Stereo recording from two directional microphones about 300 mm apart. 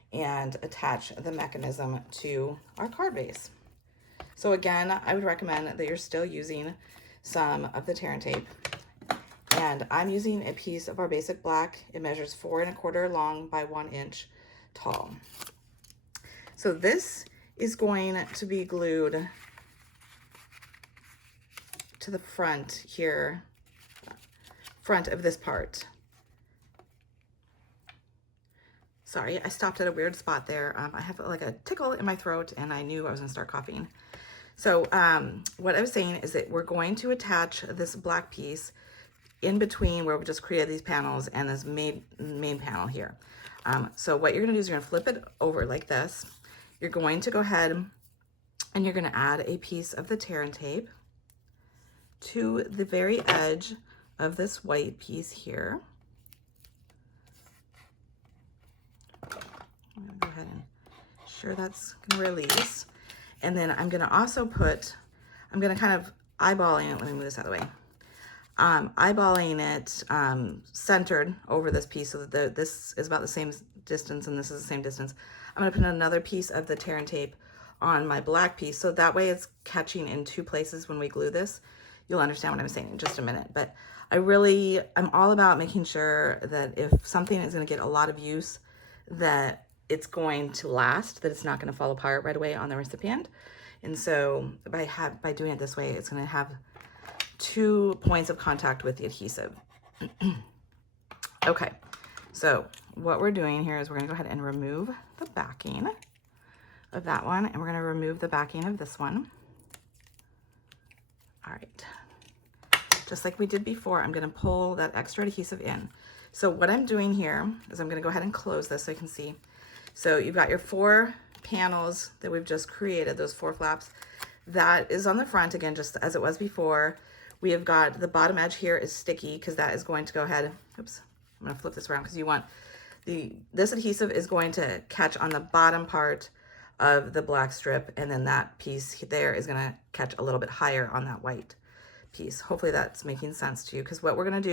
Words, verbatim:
and attach the mechanism to our card base. So again, I would recommend that you're still using some of the tear and tape. And I'm using a piece of our basic black. It measures four and a quarter long by one inch tall. So this is going to be glued to the front here, front of this part. Sorry, I stopped at a weird spot there. Um, I have like a tickle in my throat and I knew I was gonna start coughing. So um, what I was saying is that we're going to attach this black piece in between where we just created these panels and this main, main panel here. Um, so what you're gonna do is you're gonna flip it over like this. You're going to go ahead and you're gonna add a piece of the tear and tape to the very edge of this white piece here. I'm gonna go ahead and sure that's gonna release. And then I'm gonna also put, I'm gonna kind of eyeballing it, let me move this out of the way. Um, eyeballing it um, centered over this piece so that the, this is about the same distance and this is the same distance. I'm gonna put another piece of the tear and tape on my black piece so that way it's catching in two places when we glue this. You'll understand what I'm saying in just a minute. But I really, I'm all about making sure that if something is gonna get a lot of use, that it's going to last, that it's not gonna fall apart right away on the recipient. And so by, have, by doing it this way, it's gonna have two points of contact with the adhesive. Okay, so what we're doing here is we're gonna go ahead and remove the backing of that one, and we're gonna remove the backing of this one. All right, just like we did before, I'm gonna pull that extra adhesive in. So what I'm doing here is I'm gonna go ahead and close this so you can see. So you've got your four panels that we've just created, those four flaps. That is on the front, again, just as it was before. We have got the bottom edge here is sticky because that is going to go ahead, oops, I'm gonna flip this around because you want, the this adhesive is going to catch on the bottom part of the black strip, and then that piece there is gonna catch a little bit higher on that white piece. Hopefully that's making sense to you, because what we're gonna do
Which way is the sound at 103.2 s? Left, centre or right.
Centre.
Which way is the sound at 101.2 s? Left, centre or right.
Centre.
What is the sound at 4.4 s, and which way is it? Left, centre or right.
Speech, centre.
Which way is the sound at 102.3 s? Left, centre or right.
Centre.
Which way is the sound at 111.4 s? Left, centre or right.
Centre.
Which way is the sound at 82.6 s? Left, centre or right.
Centre.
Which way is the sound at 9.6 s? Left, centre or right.
Centre.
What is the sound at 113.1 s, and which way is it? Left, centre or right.
Speech, centre.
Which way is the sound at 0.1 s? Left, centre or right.
Centre.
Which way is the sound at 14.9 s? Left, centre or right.
Centre.